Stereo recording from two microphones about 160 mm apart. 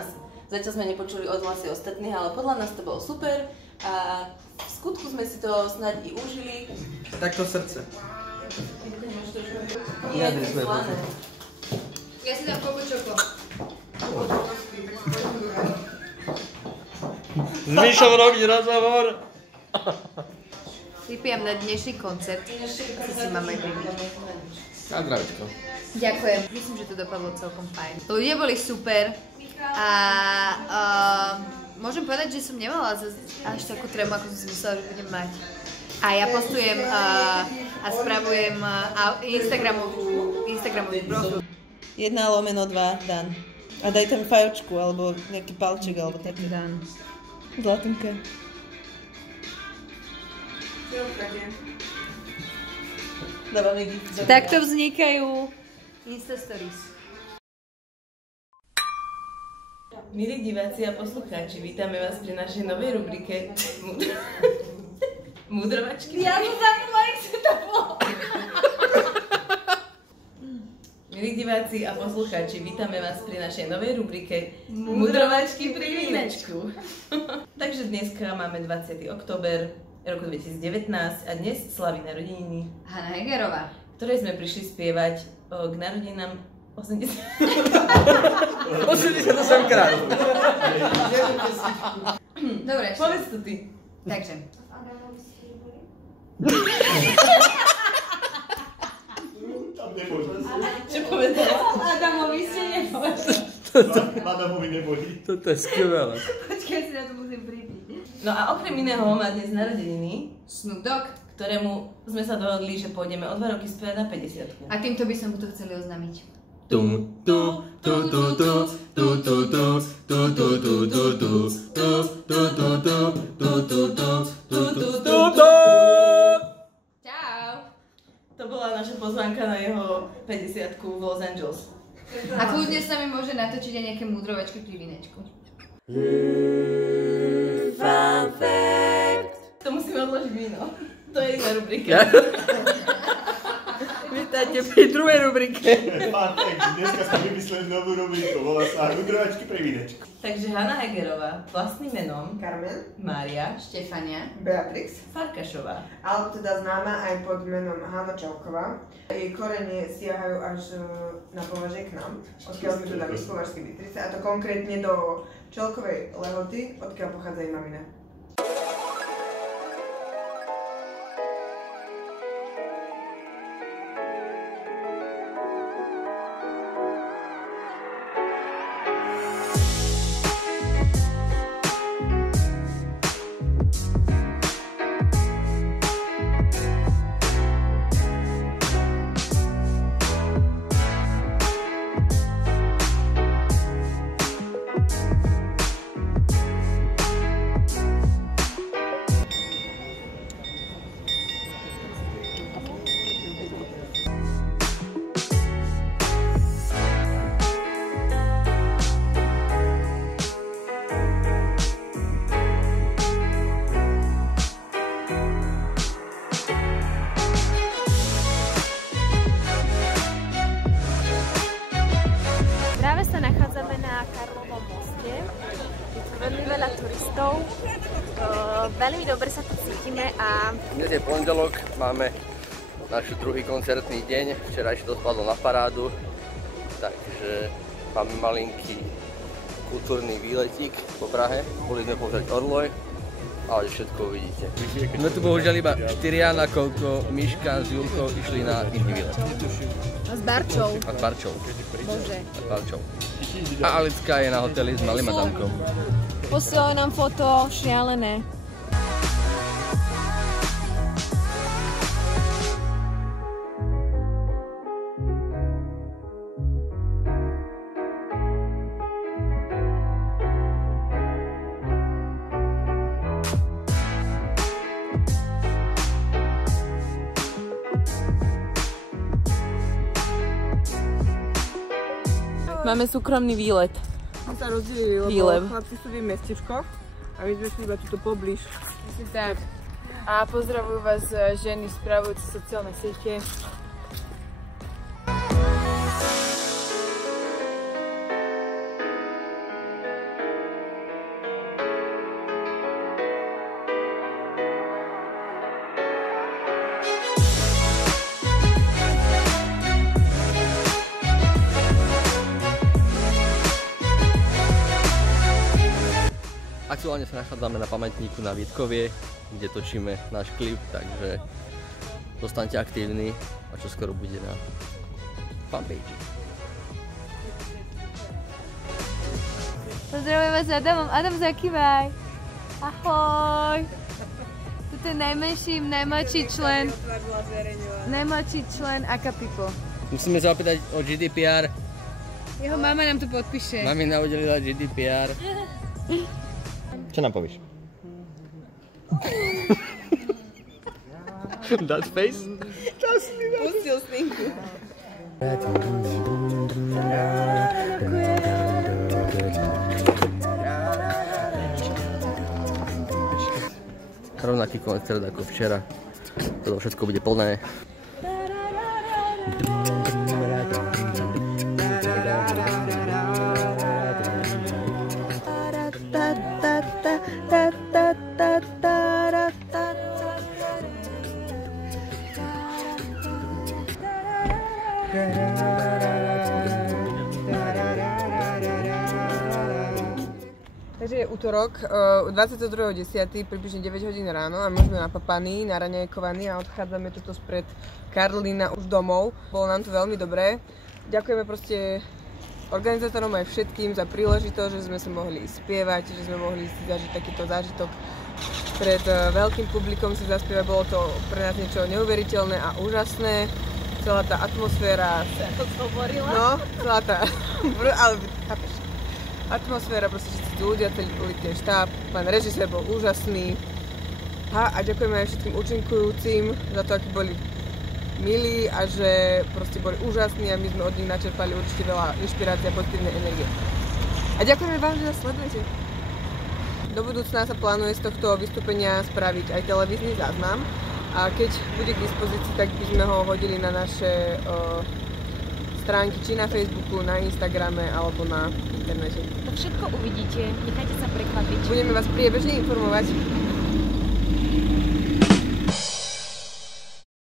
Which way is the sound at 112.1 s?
5° right (ahead or behind).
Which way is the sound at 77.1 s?
10° right (ahead or behind).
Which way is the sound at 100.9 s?
Centre (ahead or behind).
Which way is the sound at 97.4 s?
50° left (ahead or behind).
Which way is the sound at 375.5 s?
Centre (ahead or behind).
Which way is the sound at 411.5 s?
20° left (ahead or behind).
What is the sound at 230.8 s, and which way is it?
Speech, 15° left (ahead or behind).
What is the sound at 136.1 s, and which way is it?
A woman's voice, 15° left (ahead or behind).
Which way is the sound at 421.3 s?
25° left (ahead or behind).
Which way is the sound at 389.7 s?
40° left (ahead or behind).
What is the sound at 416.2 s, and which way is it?
Speech, 20° left (ahead or behind).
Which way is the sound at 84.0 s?
5° right (ahead or behind).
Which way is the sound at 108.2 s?
Centre (ahead or behind).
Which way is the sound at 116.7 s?
10° left (ahead or behind).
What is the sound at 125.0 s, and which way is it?
Music, 10° left (ahead or behind).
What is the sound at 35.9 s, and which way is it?
A woman's voice, 10° right (ahead or behind).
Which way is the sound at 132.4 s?
20° left (ahead or behind).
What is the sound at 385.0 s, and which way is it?
A capella, 65° left (ahead or behind).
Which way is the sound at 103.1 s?
20° left (ahead or behind).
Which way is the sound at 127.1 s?
20° left (ahead or behind).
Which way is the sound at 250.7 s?
5° right (ahead or behind).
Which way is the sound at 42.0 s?
45° left (ahead or behind).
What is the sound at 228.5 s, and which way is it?
Speech, 15° right (ahead or behind).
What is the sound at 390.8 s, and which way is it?
Speech, 20° left (ahead or behind).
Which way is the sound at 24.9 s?
25° left (ahead or behind).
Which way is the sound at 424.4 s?
20° left (ahead or behind).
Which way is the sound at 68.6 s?
Centre (ahead or behind).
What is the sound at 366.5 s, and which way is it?
Speech, 15° left (ahead or behind).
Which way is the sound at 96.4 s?
5° left (ahead or behind).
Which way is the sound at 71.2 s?
5° right (ahead or behind).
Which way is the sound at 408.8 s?
20° left (ahead or behind).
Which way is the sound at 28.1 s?
5° right (ahead or behind).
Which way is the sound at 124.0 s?
10° left (ahead or behind).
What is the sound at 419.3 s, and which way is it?
Speech, 20° left (ahead or behind).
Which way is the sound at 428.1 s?
20° left (ahead or behind).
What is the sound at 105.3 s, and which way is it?
Speech, 15° left (ahead or behind).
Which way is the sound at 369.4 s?
55° right (ahead or behind).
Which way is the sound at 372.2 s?
65° right (ahead or behind).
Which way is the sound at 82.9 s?
20° left (ahead or behind).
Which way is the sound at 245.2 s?
Centre (ahead or behind).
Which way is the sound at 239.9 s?
20° left (ahead or behind).